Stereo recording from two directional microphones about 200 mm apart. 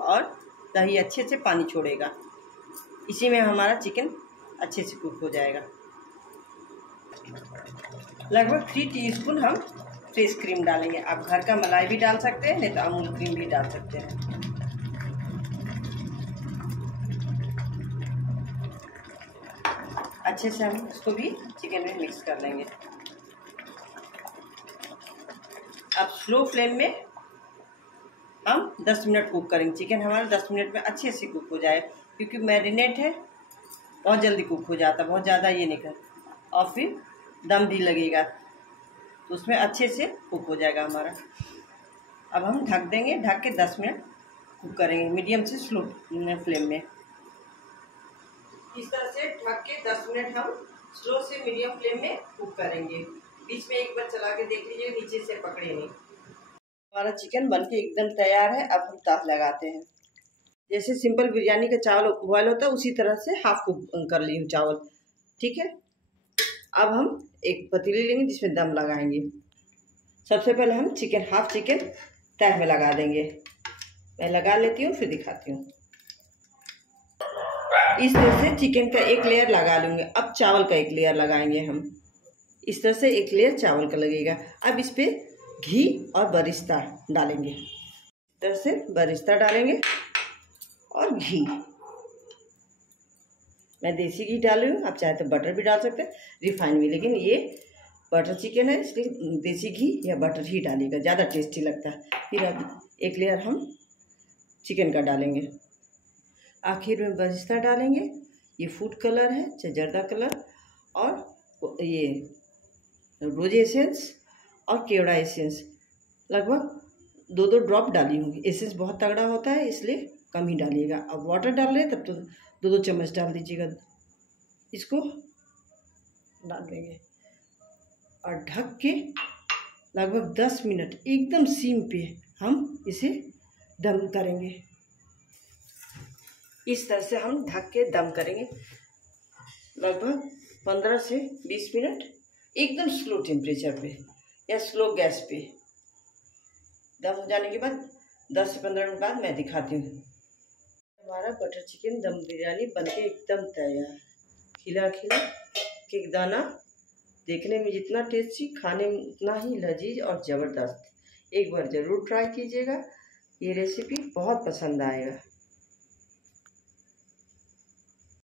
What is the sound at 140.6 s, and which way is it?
A man's voice, 50° left (ahead or behind).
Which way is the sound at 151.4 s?
40° left (ahead or behind).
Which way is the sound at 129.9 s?
35° right (ahead or behind).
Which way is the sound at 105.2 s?
35° right (ahead or behind).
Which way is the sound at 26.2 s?
40° left (ahead or behind).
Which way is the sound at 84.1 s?
35° right (ahead or behind).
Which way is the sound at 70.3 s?
40° right (ahead or behind).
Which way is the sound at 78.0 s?
40° right (ahead or behind).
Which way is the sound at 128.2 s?
45° right (ahead or behind).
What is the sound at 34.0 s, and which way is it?
Speech, 40° left (ahead or behind).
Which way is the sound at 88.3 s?
45° right (ahead or behind).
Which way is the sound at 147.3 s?
45° left (ahead or behind).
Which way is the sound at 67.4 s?
35° right (ahead or behind).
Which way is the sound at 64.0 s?
40° right (ahead or behind).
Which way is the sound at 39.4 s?
40° left (ahead or behind).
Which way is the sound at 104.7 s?
35° right (ahead or behind).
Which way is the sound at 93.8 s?
35° right (ahead or behind).